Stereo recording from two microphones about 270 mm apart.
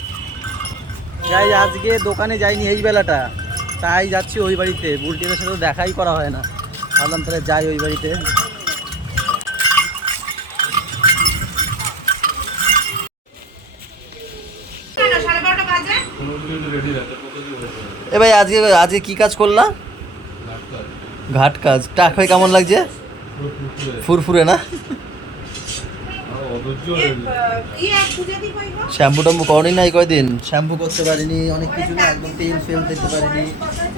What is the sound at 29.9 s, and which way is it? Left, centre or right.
Speech, centre.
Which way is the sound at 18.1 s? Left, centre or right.
Centre.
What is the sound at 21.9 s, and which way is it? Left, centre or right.
Speech, centre.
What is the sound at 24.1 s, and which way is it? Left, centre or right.
Speech, centre.